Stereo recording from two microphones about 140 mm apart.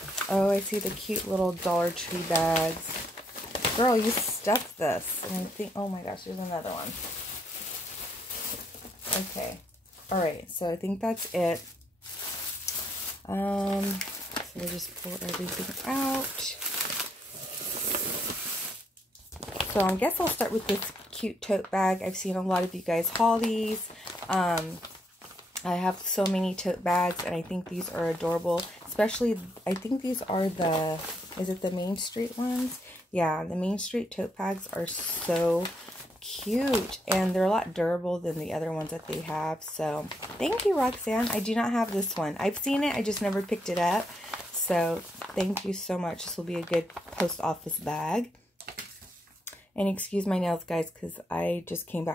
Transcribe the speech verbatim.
Oh, I see the cute little Dollar Tree bags. Girl, you stuffed this. And I think, oh my gosh, there's another one. Okay. Alright, so I think that's it. Um, so we'll just pull everything out. So I guess I'll start with this cute tote bag. I've seen a lot of you guys haul these. Um, I have so many tote bags, and I think these are adorable. Especially, I think these are the, is it the Main Street ones? Yeah, the Main Street tote bags are so cute, and they're a lot durable than the other ones that they have. So thank you, Roxanne. I do not have this one. I've seen it, I just never picked it up. So thank you so much. This will be a good post office bag. And excuse my nails, guys, because I just came back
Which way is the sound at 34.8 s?
10° left (ahead or behind).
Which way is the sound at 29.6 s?
25° left (ahead or behind).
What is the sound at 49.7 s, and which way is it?
Speech, 10° left (ahead or behind).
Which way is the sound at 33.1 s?
5° left (ahead or behind).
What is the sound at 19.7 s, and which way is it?
Speech, 15° left (ahead or behind).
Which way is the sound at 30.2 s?
40° left (ahead or behind).